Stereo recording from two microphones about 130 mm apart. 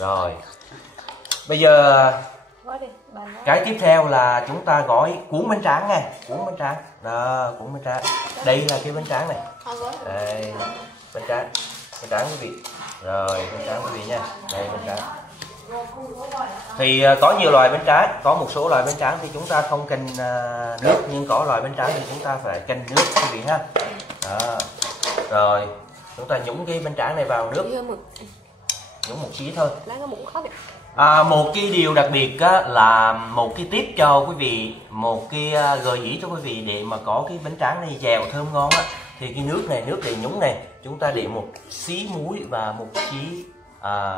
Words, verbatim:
Rồi. Bây giờ cái tiếp theo là chúng ta gói cuốn bánh tráng nha, cuốn bánh tráng. Đó, cuốn bánh tráng. Đây là cái bánh tráng này. Đây, bánh tráng. Bánh tráng quý vị. Rồi, bánh tráng quý vị nha. Đây bánh tráng. Thì có nhiều loại bánh tráng, có một số loại bánh tráng thì chúng ta không cần nước, nhưng có loại bánh tráng thì chúng ta phải cần nước quý vị ha. Đó. Rồi, chúng ta nhúng cái bánh tráng này vào nước. Nhúng một xí thôi. À, một cái điều đặc biệt á, là một cái tip cho quý vị, một cái gợi ý cho quý vị để mà có cái bánh tráng này dẻo thơm ngon á, thì cái nước này, nước để nhúng này, chúng ta để một xí muối và một xí à,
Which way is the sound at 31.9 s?
15° left (ahead or behind).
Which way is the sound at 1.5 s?
25° left (ahead or behind).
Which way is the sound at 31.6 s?
Centre (ahead or behind).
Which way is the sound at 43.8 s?
10° left (ahead or behind).